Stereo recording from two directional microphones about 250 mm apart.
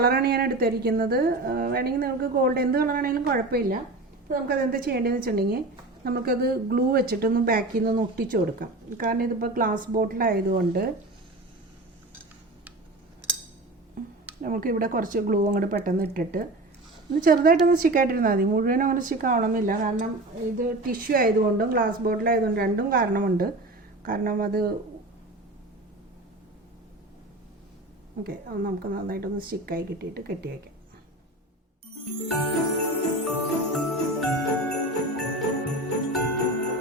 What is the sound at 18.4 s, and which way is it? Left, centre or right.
A woman's voice, right.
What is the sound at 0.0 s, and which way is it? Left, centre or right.
A woman's voice, right.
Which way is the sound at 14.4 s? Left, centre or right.
Right.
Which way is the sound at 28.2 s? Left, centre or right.
Right.